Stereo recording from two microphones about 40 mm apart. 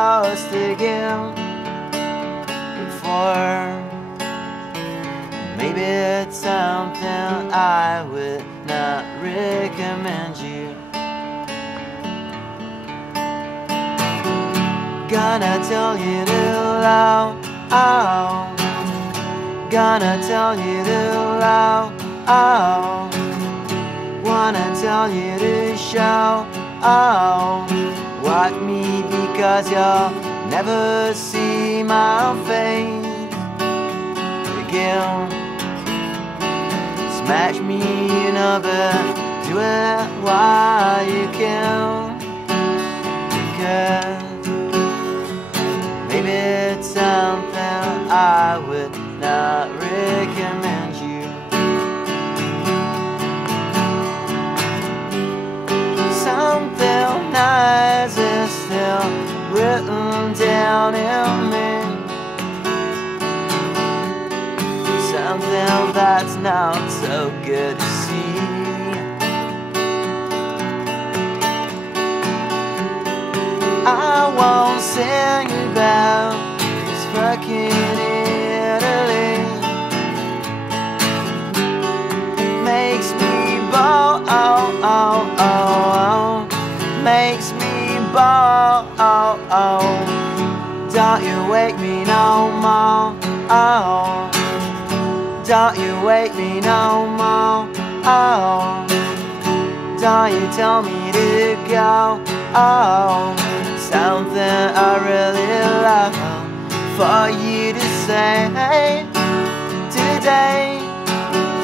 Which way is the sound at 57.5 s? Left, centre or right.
Centre.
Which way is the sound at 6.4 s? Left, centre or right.
Right.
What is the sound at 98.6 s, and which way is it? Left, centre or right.
Music, right.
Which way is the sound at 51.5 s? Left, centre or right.
Right.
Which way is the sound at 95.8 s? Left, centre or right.
Right.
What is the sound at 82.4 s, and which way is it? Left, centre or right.
Music, centre.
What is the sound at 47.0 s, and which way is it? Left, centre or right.
Music, right.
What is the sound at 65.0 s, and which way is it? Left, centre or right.
Music, centre.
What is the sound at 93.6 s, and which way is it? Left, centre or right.
Music, centre.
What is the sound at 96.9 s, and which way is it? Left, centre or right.
Music, centre.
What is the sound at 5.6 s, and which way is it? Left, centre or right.
Music, centre.